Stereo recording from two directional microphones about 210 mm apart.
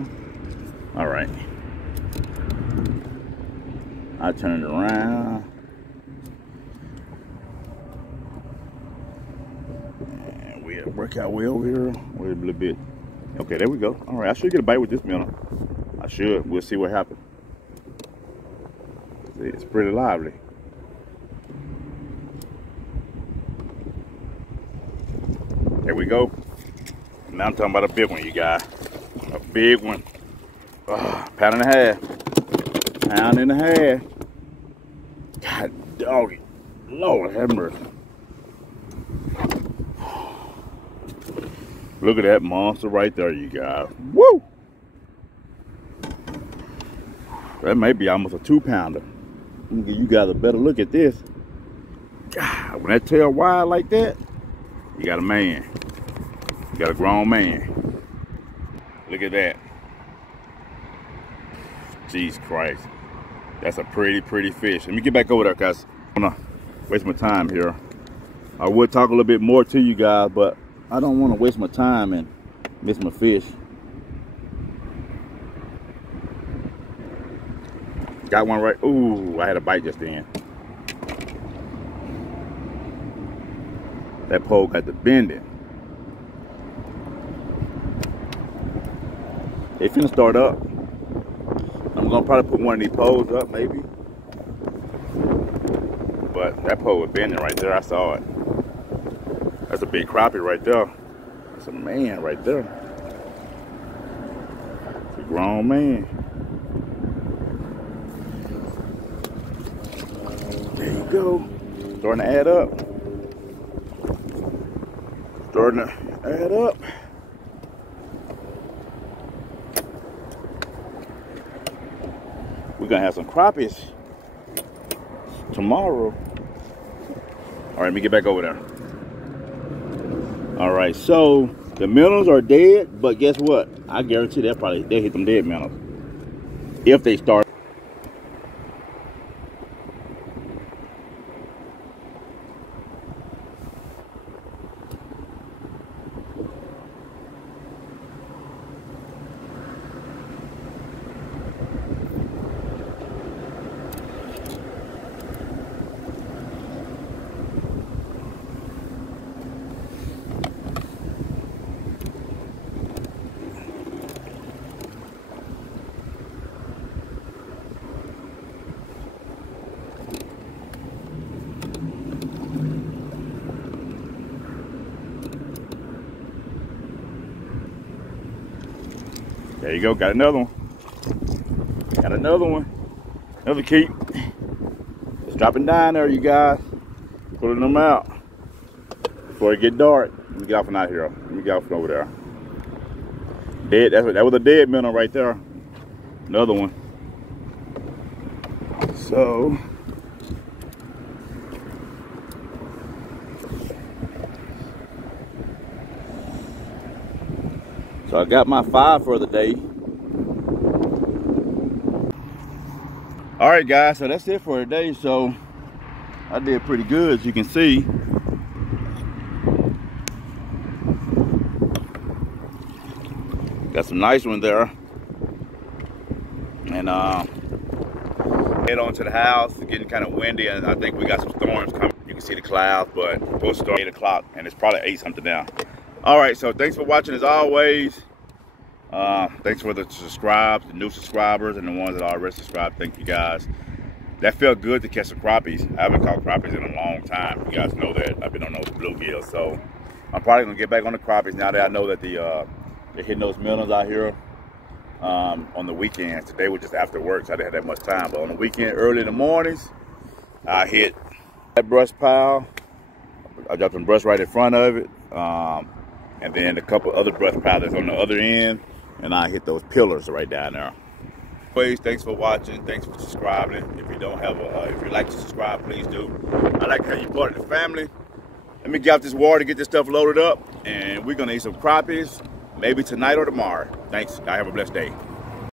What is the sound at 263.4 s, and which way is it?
Speech, 15° right (ahead or behind).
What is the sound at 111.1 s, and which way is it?
Speech, 10° right (ahead or behind).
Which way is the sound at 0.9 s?
5° right (ahead or behind).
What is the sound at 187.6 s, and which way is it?
Speech, 10° right (ahead or behind).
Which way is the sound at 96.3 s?
5° right (ahead or behind).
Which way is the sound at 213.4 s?
Centre (ahead or behind).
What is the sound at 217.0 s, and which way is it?
Speech, 25° right (ahead or behind).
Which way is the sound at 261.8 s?
15° right (ahead or behind).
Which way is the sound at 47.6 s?
5° right (ahead or behind).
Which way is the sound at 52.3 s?
Centre (ahead or behind).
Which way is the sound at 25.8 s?
Centre (ahead or behind).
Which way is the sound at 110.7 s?
10° right (ahead or behind).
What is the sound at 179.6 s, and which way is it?
Speech, centre (ahead or behind).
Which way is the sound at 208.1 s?
15° right (ahead or behind).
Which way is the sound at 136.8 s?
Centre (ahead or behind).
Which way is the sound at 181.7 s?
10° right (ahead or behind).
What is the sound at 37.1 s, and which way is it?
Speech, 5° right (ahead or behind).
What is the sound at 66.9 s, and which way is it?
Speech, 5° right (ahead or behind).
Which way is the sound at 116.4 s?
Centre (ahead or behind).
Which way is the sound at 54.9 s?
10° right (ahead or behind).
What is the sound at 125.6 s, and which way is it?
Speech, 5° right (ahead or behind).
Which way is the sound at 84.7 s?
10° right (ahead or behind).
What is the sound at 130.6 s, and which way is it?
Speech, centre (ahead or behind).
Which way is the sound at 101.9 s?
5° right (ahead or behind).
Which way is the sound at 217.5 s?
5° right (ahead or behind).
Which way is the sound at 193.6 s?
Centre (ahead or behind).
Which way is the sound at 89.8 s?
15° right (ahead or behind).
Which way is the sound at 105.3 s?
5° right (ahead or behind).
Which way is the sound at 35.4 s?
5° right (ahead or behind).